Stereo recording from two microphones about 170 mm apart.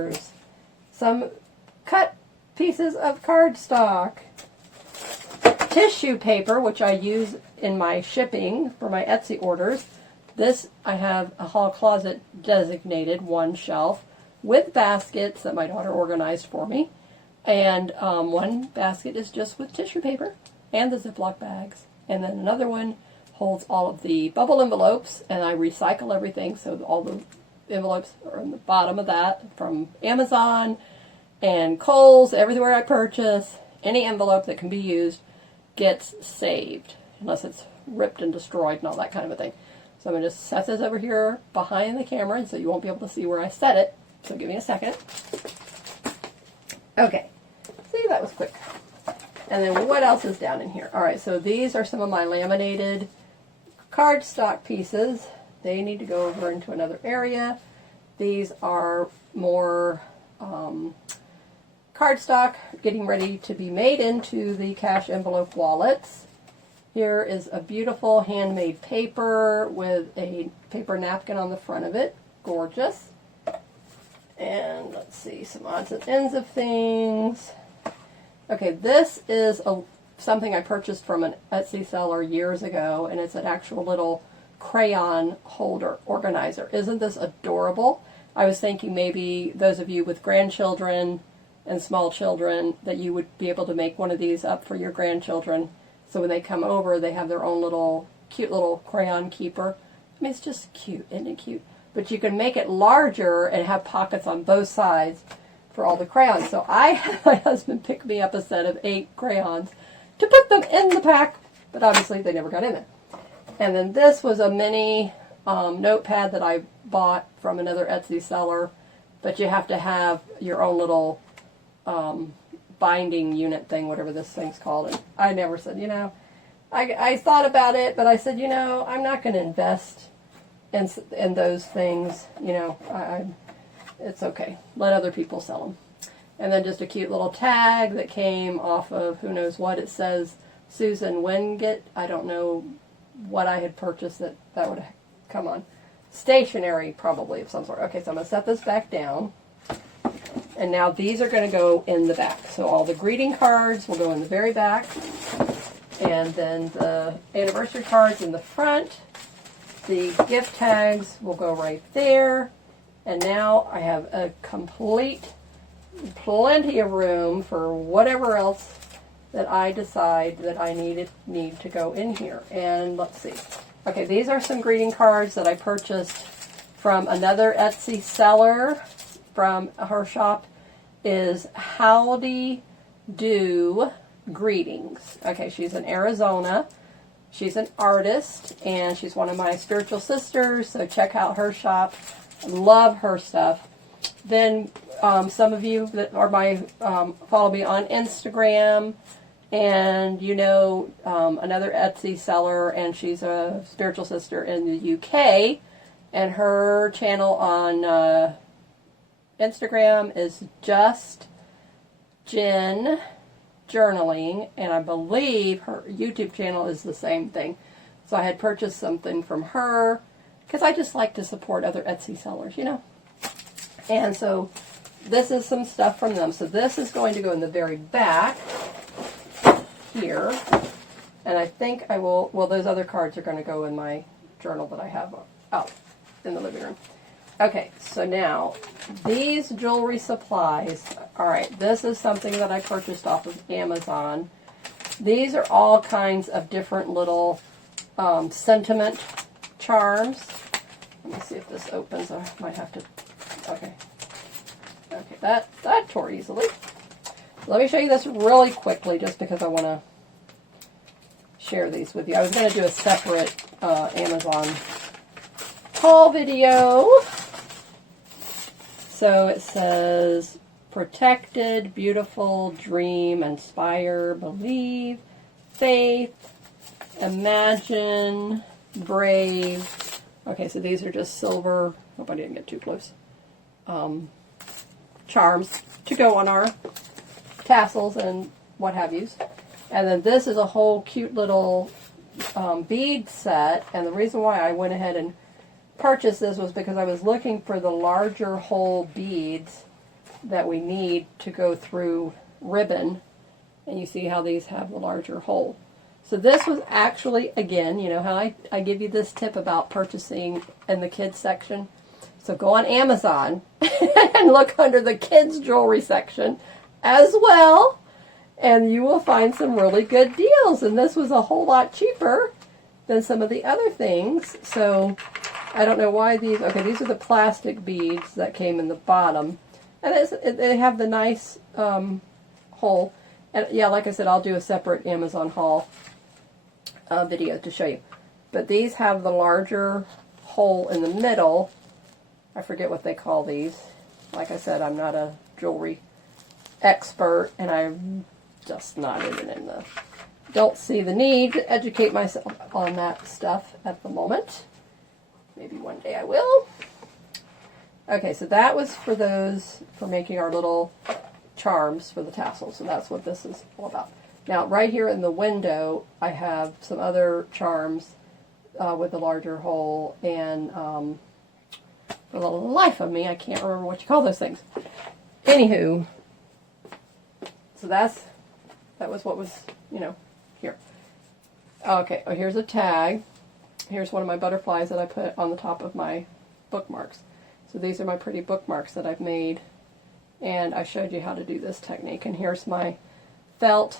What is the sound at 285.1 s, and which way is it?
Speech, 45° right (ahead or behind).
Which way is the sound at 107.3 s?
30° right (ahead or behind).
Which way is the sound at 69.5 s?
25° right (ahead or behind).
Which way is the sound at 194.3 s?
30° right (ahead or behind).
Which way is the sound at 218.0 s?
25° right (ahead or behind).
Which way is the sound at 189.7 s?
25° right (ahead or behind).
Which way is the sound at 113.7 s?
20° right (ahead or behind).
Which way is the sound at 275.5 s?
40° right (ahead or behind).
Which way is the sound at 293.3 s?
20° right (ahead or behind).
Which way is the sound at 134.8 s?
25° right (ahead or behind).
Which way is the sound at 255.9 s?
20° right (ahead or behind).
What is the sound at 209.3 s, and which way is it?
A woman's voice, 30° right (ahead or behind).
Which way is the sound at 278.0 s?
30° right (ahead or behind).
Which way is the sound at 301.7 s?
15° right (ahead or behind).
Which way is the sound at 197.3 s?
25° right (ahead or behind).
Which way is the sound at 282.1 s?
45° right (ahead or behind).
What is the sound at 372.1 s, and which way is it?
Speech, 30° right (ahead or behind).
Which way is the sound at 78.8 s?
25° right (ahead or behind).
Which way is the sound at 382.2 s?
25° right (ahead or behind).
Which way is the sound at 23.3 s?
30° right (ahead or behind).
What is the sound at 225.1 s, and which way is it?
A woman's voice, 30° right (ahead or behind).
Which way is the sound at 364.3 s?
25° right (ahead or behind).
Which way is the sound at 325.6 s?
25° right (ahead or behind).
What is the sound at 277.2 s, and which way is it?
Speech, 35° right (ahead or behind).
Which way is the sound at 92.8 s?
30° right (ahead or behind).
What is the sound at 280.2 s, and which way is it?
Speech, 35° right (ahead or behind).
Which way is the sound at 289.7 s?
20° right (ahead or behind).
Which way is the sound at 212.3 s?
25° right (ahead or behind).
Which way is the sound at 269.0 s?
40° right (ahead or behind).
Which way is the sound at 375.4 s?
65° right (ahead or behind).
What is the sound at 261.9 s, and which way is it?
Speech, 25° right (ahead or behind).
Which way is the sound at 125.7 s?
15° right (ahead or behind).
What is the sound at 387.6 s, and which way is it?
A woman's voice, 25° right (ahead or behind).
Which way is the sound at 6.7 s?
25° right (ahead or behind).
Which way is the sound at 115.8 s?
25° right (ahead or behind).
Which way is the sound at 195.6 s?
30° right (ahead or behind).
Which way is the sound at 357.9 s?
20° right (ahead or behind).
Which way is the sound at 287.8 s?
15° right (ahead or behind).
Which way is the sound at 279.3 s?
10° right (ahead or behind).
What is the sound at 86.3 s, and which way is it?
Speech, 25° right (ahead or behind).